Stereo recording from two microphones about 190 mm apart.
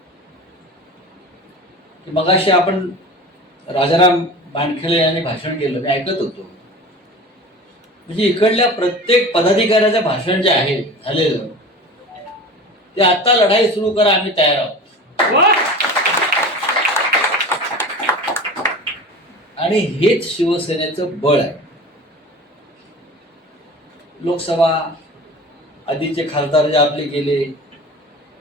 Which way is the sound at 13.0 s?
30° left (ahead or behind).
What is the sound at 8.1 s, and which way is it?
A man's voice, 30° left (ahead or behind).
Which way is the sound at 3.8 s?
25° left (ahead or behind).